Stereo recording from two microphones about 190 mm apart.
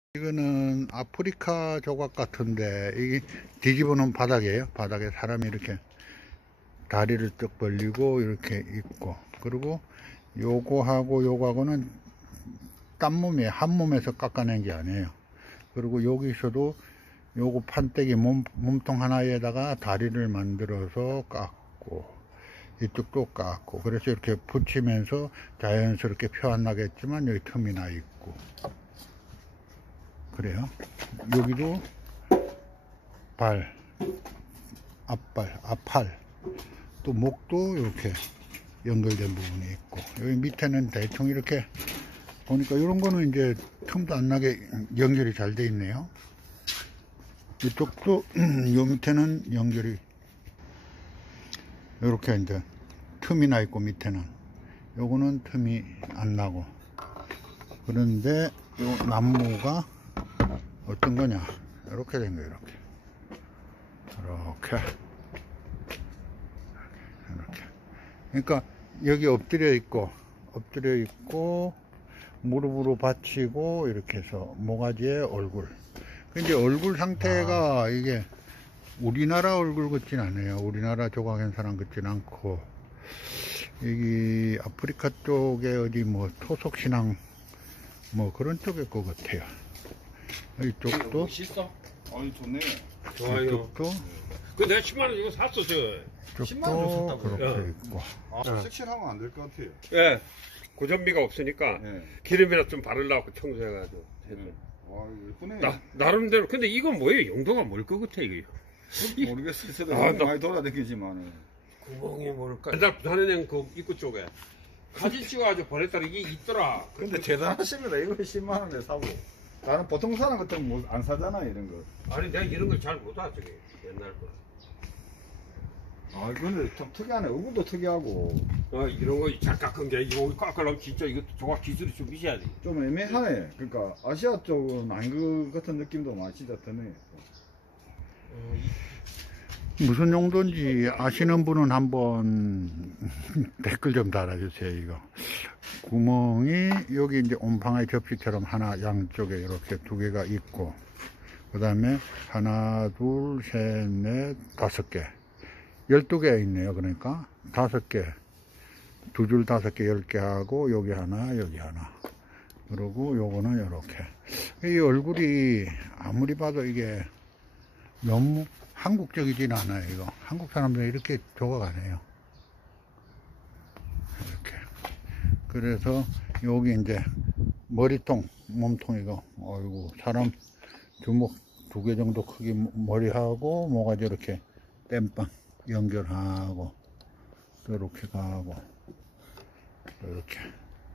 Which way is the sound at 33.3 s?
10° right (ahead or behind).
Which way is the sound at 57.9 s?
20° right (ahead or behind).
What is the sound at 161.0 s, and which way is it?
Speech, 15° right (ahead or behind).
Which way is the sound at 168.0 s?
15° right (ahead or behind).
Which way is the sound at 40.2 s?
5° right (ahead or behind).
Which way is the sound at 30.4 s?
10° right (ahead or behind).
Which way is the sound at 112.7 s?
20° left (ahead or behind).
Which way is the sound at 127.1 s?
55° left (ahead or behind).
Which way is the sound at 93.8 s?
Centre (ahead or behind).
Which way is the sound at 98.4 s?
60° right (ahead or behind).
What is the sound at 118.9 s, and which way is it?
Speech, 30° left (ahead or behind).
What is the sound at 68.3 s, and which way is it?
Speech, 5° right (ahead or behind).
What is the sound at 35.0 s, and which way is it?
Speech, 15° right (ahead or behind).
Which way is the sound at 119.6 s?
55° left (ahead or behind).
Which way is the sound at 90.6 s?
5° right (ahead or behind).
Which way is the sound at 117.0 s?
35° right (ahead or behind).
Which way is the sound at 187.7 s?
5° right (ahead or behind).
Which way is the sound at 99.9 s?
90° right.